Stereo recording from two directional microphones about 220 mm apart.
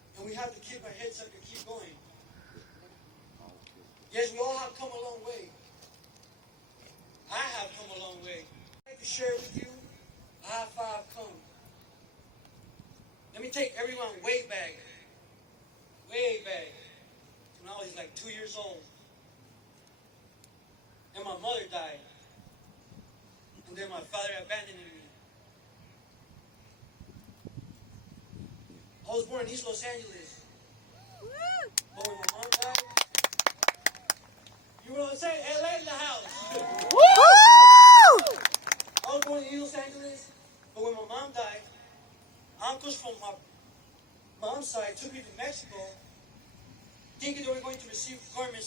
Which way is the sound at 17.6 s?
5° left (ahead or behind).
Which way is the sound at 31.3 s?
40° left (ahead or behind).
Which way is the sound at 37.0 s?
20° left (ahead or behind).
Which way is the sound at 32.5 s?
35° left (ahead or behind).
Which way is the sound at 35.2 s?
5° left (ahead or behind).